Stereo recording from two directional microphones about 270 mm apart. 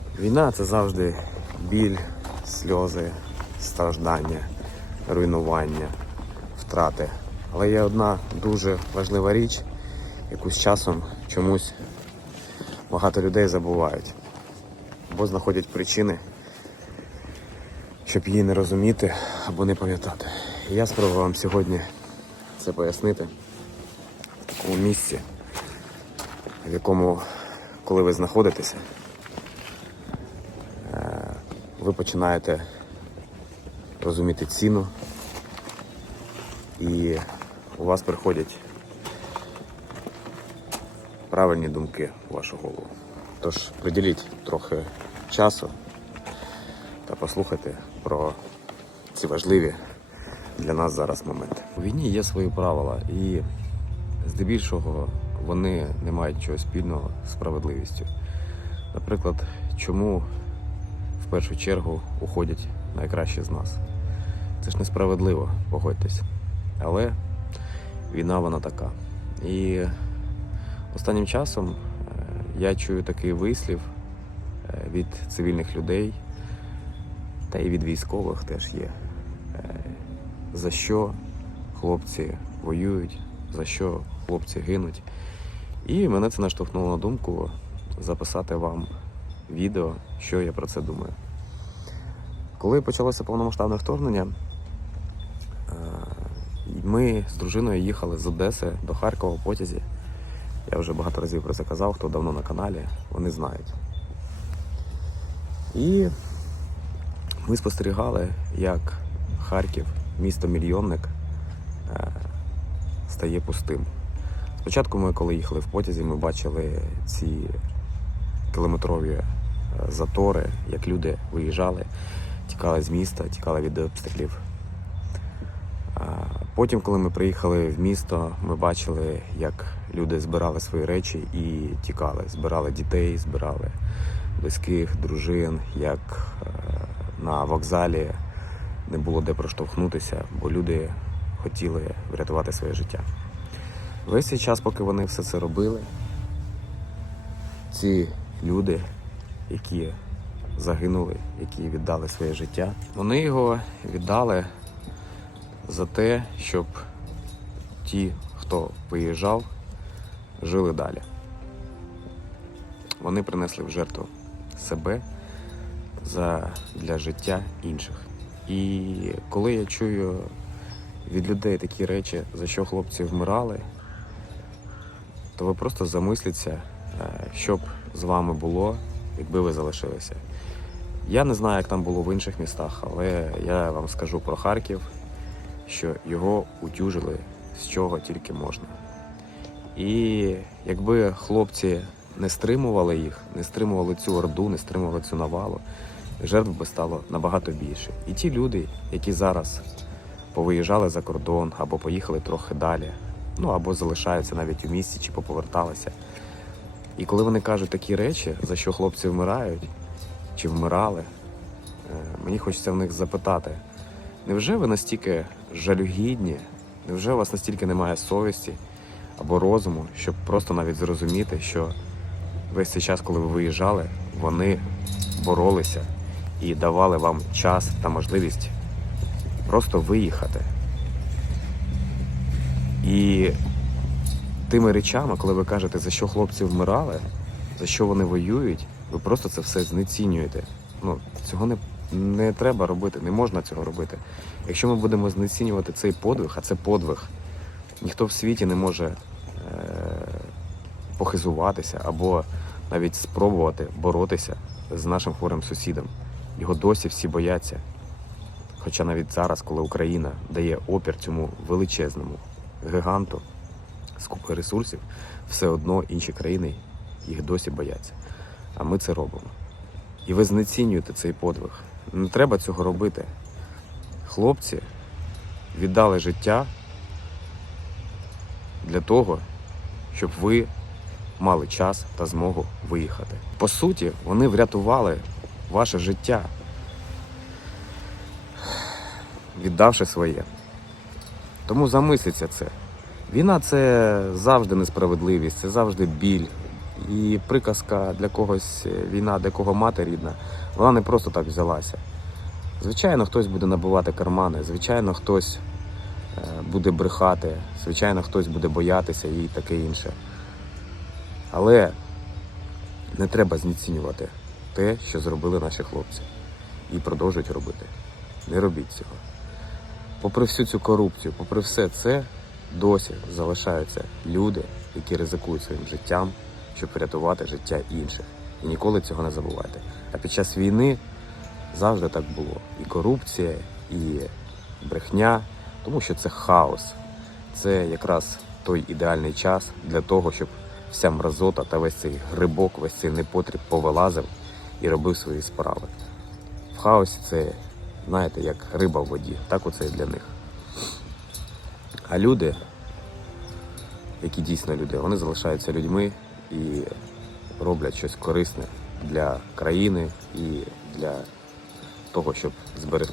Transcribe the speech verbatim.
Війна – це завжди біль, сльози, страждання, руйнування, втрати. Але є одна дуже важлива річ, яку з часом чомусь багато людей забувають. Або знаходять причини, щоб її не розуміти або не пам'ятати. І я спробую вам сьогодні це пояснити в такому місці, в якому, коли ви знаходитеся, ви починаєте розуміти ціну, і у вас приходять правильні думки в вашу голову. Тож приділіть трохи часу та послухайте про ці важливі для нас зараз моменти. У війні є свої правила, і здебільшого вони не мають чогось спільного з справедливістю. Наприклад, чому в першу чергу уходять найкращі з нас? Це ж несправедливо, погодьтесь. Але війна вона така. І останнім часом я чую такий вислів від цивільних людей, та і від військових теж є. За що хлопці воюють, за що хлопці гинуть. І мене це наштовхнуло на думку записати вам відео, що я про це думаю. Коли почалося повномасштабне вторгнення, ми з дружиною їхали з Одеси до Харкова в потязі. Я вже багато разів про це казав, хто давно на каналі, вони знають. І ми спостерігали, як Харків, місто-мільйонник, стає пустим. Спочатку ми, коли їхали в потязі, ми бачили ці кілометрові затори, як люди виїжджали, тікали з міста, тікали від обстрілів. Потім, коли ми приїхали в місто, ми бачили, як люди збирали свої речі і тікали. Збирали дітей, збирали близьких, дружин, як на вокзалі не було де проштовхнутися, бо люди хотіли врятувати своє життя. Весь цей час, поки вони все це робили, ці люди, які загинули, які віддали своє життя, вони його віддали за те, щоб ті, хто виїжджав, жили далі. Вони принесли в жертву себе за, для життя інших. І коли я чую від людей такі речі, за що хлопці вмирали, то ви просто замисліться, що б з вами було, якби ви залишилися. Я не знаю, як там було в інших містах, але я вам скажу про Харків, що його утюжили з чого тільки можна. І якби хлопці не стримували їх, не стримували цю орду, не стримували цю навалу, жертв би стало набагато більше. І ті люди, які зараз повиїжджали за кордон або поїхали трохи далі, ну або залишаються навіть у місті чи поповерталися. І коли вони кажуть такі речі, за що хлопці вмирають чи вмирали, мені хочеться в них запитати, невже ви настільки жалюгідні, невже у вас настільки немає совісті або розуму, щоб просто навіть зрозуміти, що весь цей час, коли ви виїжджали, вони боролися і давали вам час та можливість просто виїхати. І тими речами, коли ви кажете, за що хлопці вмирали, за що вони воюють, ви просто це все знецінюєте. Ну, цього не, не треба робити, не можна цього робити. Якщо ми будемо знецінювати цей подвиг, а це подвиг, ніхто в світі не може е- похизуватися або навіть спробувати боротися з нашим хворим сусідом. Його досі всі бояться. Хоча навіть зараз, коли Україна дає опір цьому величезному гіганту з купою ресурсів, все одно інші країни їх досі бояться. А ми це робимо. І ви знецінюєте цей подвиг. Не треба цього робити. Хлопці віддали життя для того, щоб ви мали час та змогу виїхати. По суті, вони врятували ваше життя, віддавши своє. Тому замисліться це. Війна – це завжди несправедливість, це завжди біль. І приказка для когось війна, для кого мати рідна, вона не просто так взялася. Звичайно, хтось буде набивати кармани, звичайно, хтось буде брехати, звичайно, хтось буде боятися і таке інше. Але не треба знецінювати те, що зробили наші хлопці. І продовжують робити. Не робіть цього. Попри всю цю корупцію, попри все це, досі залишаються люди, які ризикують своїм життям, щоб врятувати життя інших. І ніколи цього не забувайте. А під час війни завжди так було. І корупція, і брехня, тому що це хаос. Це якраз той ідеальний час для того, щоб вся мразота та весь цей грибок, весь цей непотріб повилазив і робив свої справи. В хаосі це, знаєте, як риба в воді. Так оце і для них. А люди, які дійсно люди, вони залишаються людьми і роблять щось корисне для країни і для того, щоб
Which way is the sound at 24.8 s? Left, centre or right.
Centre.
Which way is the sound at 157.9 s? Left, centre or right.
Centre.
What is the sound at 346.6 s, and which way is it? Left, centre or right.
Speech, centre.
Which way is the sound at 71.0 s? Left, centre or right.
Centre.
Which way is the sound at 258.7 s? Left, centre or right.
Centre.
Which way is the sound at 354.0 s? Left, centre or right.
Centre.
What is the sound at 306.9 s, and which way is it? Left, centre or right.
Speech, centre.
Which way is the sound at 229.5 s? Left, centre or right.
Centre.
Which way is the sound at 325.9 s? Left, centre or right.
Centre.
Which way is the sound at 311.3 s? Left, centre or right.
Centre.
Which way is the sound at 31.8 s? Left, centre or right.
Centre.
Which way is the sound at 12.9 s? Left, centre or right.
Centre.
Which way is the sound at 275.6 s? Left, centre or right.
Centre.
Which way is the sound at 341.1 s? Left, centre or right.
Centre.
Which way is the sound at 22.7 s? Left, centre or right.
Centre.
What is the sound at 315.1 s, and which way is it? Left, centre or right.
Speech, centre.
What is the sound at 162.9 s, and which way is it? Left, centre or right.
Speech, centre.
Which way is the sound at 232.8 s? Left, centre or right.
Centre.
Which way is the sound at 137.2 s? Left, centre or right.
Centre.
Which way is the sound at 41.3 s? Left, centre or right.
Centre.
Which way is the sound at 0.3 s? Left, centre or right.
Centre.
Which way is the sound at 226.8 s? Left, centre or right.
Centre.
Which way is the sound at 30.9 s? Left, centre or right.
Centre.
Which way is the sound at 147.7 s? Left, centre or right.
Centre.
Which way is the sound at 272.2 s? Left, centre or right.
Centre.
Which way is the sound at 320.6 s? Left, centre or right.
Centre.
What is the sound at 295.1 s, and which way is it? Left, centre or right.
Speech, centre.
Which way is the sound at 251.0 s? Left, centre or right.
Centre.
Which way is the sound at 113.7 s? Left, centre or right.
Centre.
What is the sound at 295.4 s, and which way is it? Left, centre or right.
Speech, centre.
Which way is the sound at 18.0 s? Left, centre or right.
Centre.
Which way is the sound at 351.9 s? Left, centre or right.
Centre.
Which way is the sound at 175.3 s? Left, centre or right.
Centre.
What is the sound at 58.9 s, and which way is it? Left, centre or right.
Speech, centre.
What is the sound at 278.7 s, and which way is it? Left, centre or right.
Speech, centre.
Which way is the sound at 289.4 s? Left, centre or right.
Centre.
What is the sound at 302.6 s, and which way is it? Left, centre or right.
Speech, centre.